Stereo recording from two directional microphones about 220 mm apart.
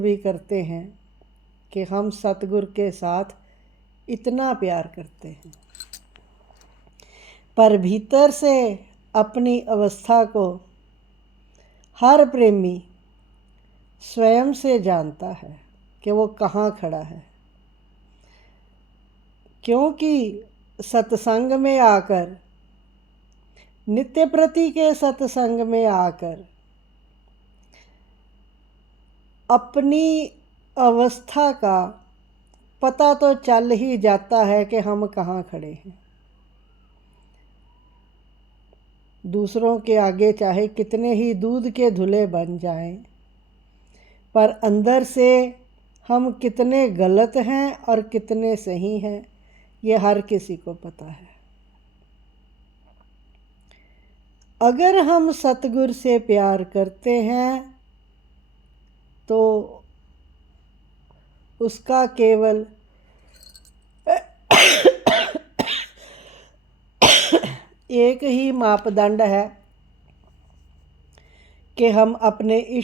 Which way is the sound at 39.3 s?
30° right (ahead or behind).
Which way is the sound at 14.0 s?
25° right (ahead or behind).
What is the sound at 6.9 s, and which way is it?
A woman's voice, 25° right (ahead or behind).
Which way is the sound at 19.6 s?
25° right (ahead or behind).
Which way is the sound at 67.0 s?
35° right (ahead or behind).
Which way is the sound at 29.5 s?
25° right (ahead or behind).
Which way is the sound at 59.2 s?
25° right (ahead or behind).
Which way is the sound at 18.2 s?
30° right (ahead or behind).